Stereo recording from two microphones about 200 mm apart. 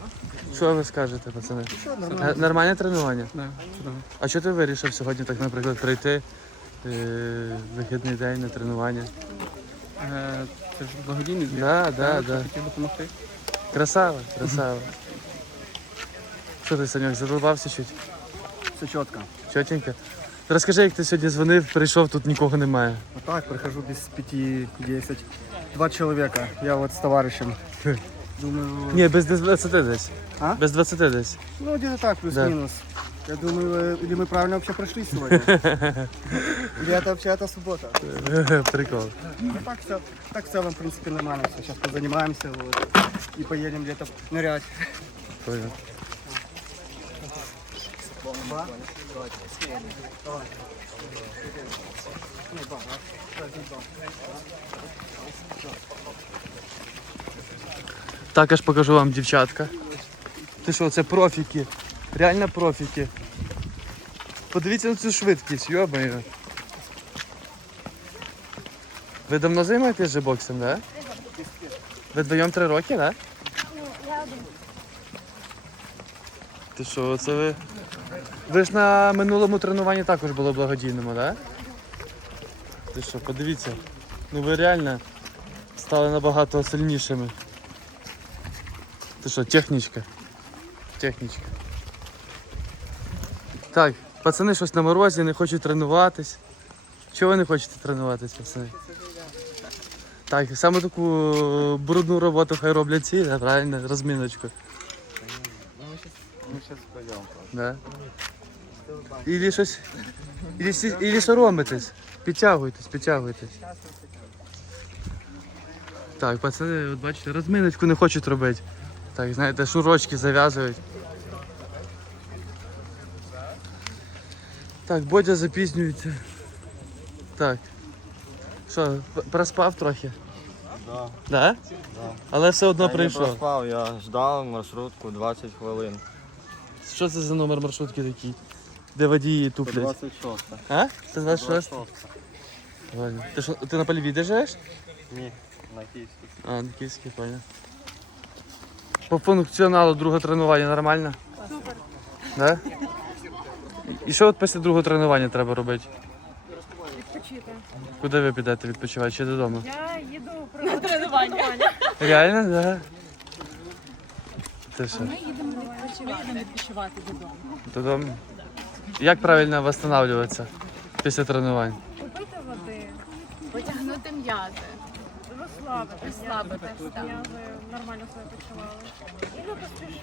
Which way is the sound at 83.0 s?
20° right (ahead or behind).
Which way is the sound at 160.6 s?
20° right (ahead or behind).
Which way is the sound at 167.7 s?
10° right (ahead or behind).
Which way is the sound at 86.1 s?
20° right (ahead or behind).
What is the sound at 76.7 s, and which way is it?
Speech, centre (ahead or behind).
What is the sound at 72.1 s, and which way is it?
Speech, 10° right (ahead or behind).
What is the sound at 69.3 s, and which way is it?
Speech, 10° right (ahead or behind).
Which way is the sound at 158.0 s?
5° right (ahead or behind).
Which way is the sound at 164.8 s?
5° right (ahead or behind).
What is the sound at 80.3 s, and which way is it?
Speech, 20° right (ahead or behind).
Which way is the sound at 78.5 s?
Centre (ahead or behind).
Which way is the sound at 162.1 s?
5° right (ahead or behind).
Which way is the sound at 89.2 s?
15° right (ahead or behind).